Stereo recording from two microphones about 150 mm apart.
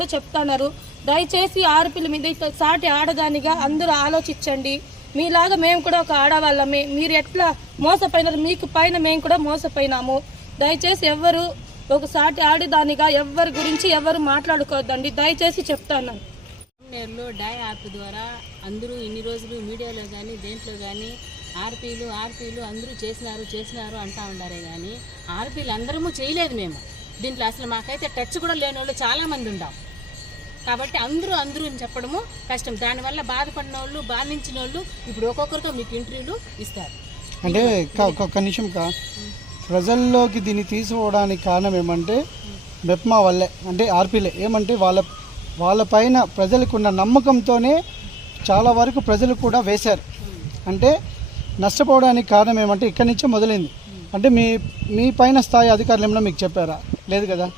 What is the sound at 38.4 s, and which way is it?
Speech, 45° right (ahead or behind).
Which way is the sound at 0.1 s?
40° right (ahead or behind).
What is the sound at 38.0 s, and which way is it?
Speech, 40° right (ahead or behind).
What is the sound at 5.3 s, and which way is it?
A woman's voice, 35° right (ahead or behind).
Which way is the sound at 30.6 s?
35° right (ahead or behind).